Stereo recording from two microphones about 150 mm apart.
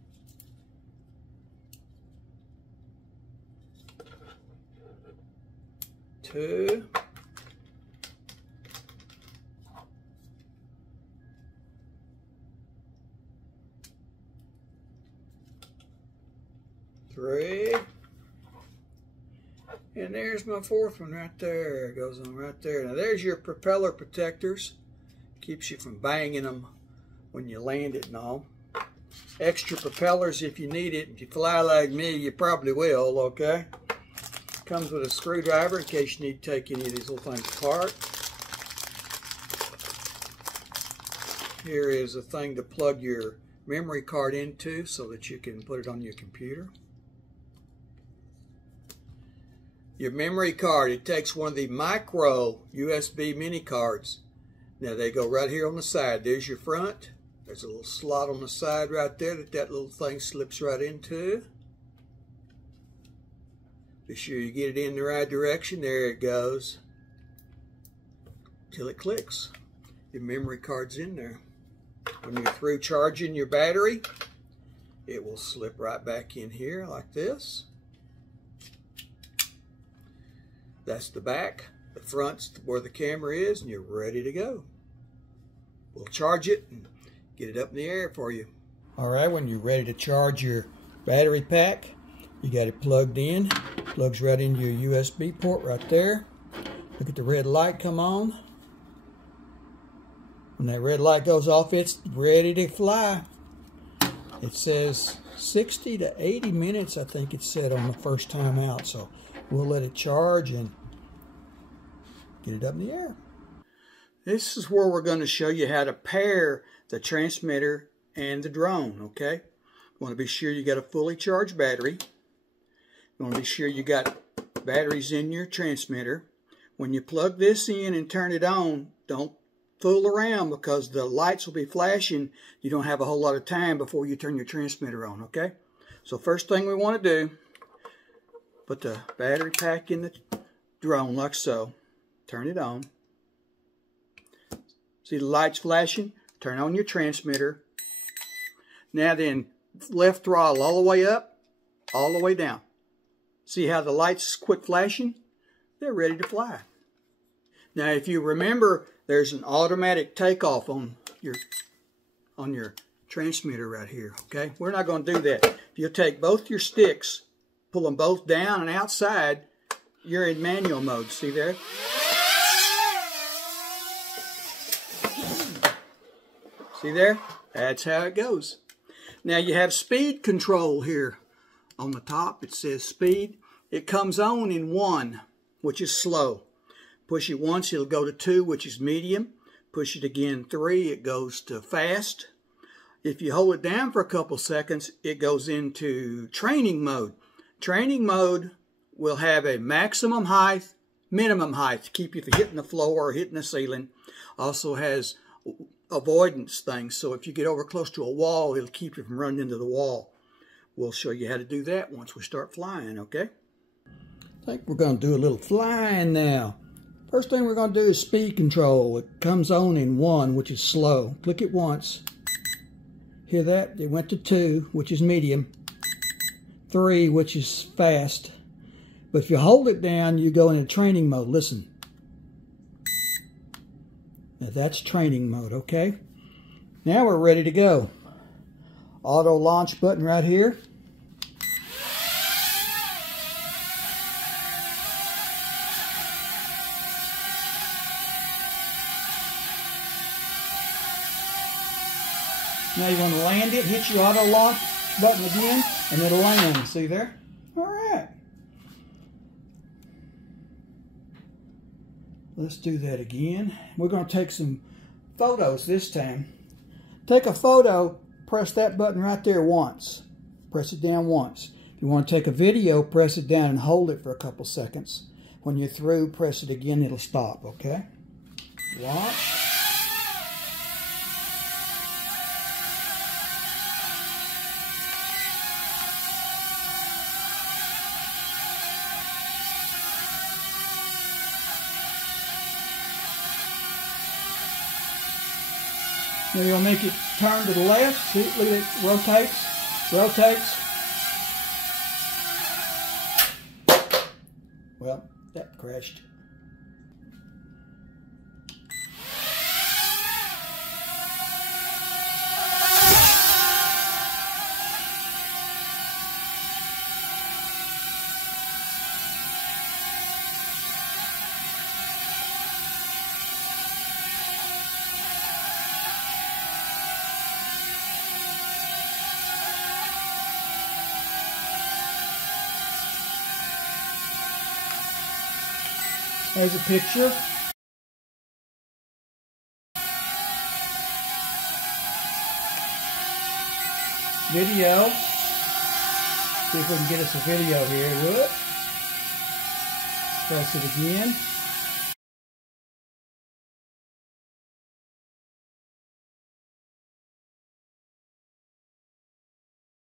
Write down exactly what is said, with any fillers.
two, three, and there's my fourth one right there. It goes on right there. Now there's your propeller protectors. Keeps you from banging them when you land it and all. Extra propellers if you need it. If you fly like me, you probably will, okay? Comes with a screwdriver in case you need to take any of these little things apart. Here is a thing to plug your memory card into so that you can put it on your computer. Your memory card, it takes one of the micro U S B mini cards. Now they go right here on the side. There's your front. There's a little slot on the side right there that that little thing slips right into. Be sure you get it in the right direction. There it goes. Till it clicks. Your memory card's in there. When you're through charging your battery, it will slip right back in here like this. That's the back. The front's where the camera is, and you're ready to go. We'll charge it and get it up in the air for you. All right, when you're ready to charge your battery pack, you got it plugged in. Plugs right into your U S B port right there. Look at the red light come on. When that red light goes off, it's ready to fly. It says sixty to eighty minutes, I think it said on the first time out. So we'll let it charge and get it up in the air. This is where we're going to show you how to pair the transmitter and the drone, okay? You want to be sure you got a fully charged battery. You want to be sure you got batteries in your transmitter. When you plug this in and turn it on, don't fool around because the lights will be flashing. You don't have a whole lot of time before you turn your transmitter on, okay? So first thing we want to do, put the battery pack in the drone like so. Turn it on. See the lights flashing? Turn on your transmitter. Now then, left throttle all the way up, all the way down. See how the lights quit flashing? They're ready to fly. Now if you remember, there's an automatic takeoff on your, on your transmitter right here, okay? We're not going to do that. If you take both your sticks, pull them both down and outside, you're in manual mode. See there? See there? That's how it goes. Now you have speed control here. On the top it says speed. It comes on in one, which is slow. Push it once, it'll go to two, which is medium. Push it again, three, it goes to fast. If you hold it down for a couple seconds, it goes into training mode. Training mode will have a maximum height, minimum height to keep you from hitting the floor or hitting the ceiling. Also has avoidance things, so if you get over close to a wall, it'll keep you from running into the wall. We'll show you how to do that once we start flying, okay? I think we're going to do a little flying now. First thing we're going to do is speed control. It comes on in one, which is slow. Click it once. Hear that? It went to two, which is medium. Three, which is fast. But if you hold it down, you go into training mode. Listen. Now that's training mode, okay? Now we're ready to go. Auto launch button right here. Now you want to land it, hit your auto launch button again, and it'll land. See there? All right. Let's do that again. We're going to take some photos this time. Take a photo, press that button right there once. Press it down once. If you want to take a video, press it down and hold it for a couple seconds. When you're through, press it again, it'll stop, okay? Launch. Now you'll make it turn to the left. See, look at it, rotates, rotates. Well, that crashed. There's a picture. Video. See if we can get us a video here. Whoop. Press it again.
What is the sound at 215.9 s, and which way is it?
Speech, 35° left (ahead or behind).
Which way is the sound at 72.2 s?
Centre (ahead or behind).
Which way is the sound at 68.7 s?
5° left (ahead or behind).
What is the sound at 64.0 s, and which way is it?
Speech, 5° left (ahead or behind).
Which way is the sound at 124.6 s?
5° left (ahead or behind).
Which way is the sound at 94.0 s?
45° left (ahead or behind).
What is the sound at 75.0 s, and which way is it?
Speech, centre (ahead or behind).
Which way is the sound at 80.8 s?
Centre (ahead or behind).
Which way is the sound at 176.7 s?
Centre (ahead or behind).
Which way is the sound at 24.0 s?
Centre (ahead or behind).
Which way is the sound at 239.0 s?
30° left (ahead or behind).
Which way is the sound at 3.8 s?
5° left (ahead or behind).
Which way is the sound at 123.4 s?
5° left (ahead or behind).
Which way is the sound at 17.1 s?
Centre (ahead or behind).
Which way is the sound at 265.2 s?
80° left.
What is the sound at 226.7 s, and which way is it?
Speech, 40° left (ahead or behind).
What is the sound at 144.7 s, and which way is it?
Speech, centre (ahead or behind).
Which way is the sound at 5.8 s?
Centre (ahead or behind).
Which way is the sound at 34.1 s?
15° right (ahead or behind).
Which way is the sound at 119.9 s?
Centre (ahead or behind).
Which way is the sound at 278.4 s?
90° left.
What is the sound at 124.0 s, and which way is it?
Chopping, 20° left (ahead or behind).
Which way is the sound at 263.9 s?
40° left (ahead or behind).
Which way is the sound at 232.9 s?
20° left (ahead or behind).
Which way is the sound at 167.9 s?
Centre (ahead or behind).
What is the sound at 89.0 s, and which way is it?
Speech, 35° left (ahead or behind).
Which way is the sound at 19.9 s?
Centre (ahead or behind).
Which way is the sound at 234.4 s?
35° left (ahead or behind).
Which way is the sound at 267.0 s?
35° left (ahead or behind).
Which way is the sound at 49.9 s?
Centre (ahead or behind).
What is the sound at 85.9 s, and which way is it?
Speech, 5° left (ahead or behind).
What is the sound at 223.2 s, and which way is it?
Speech, 35° left (ahead or behind).